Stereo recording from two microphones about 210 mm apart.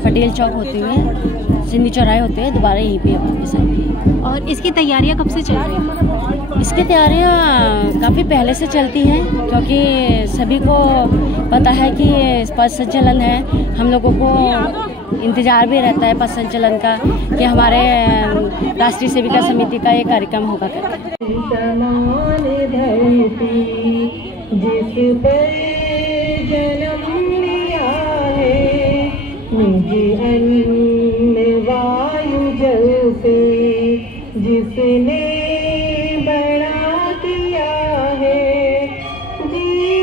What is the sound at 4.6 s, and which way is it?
Speech, 40° left (ahead or behind).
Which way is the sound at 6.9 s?
45° left (ahead or behind).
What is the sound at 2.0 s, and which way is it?
A woman's voice, 45° left (ahead or behind).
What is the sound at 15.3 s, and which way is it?
A woman's voice, 45° left (ahead or behind).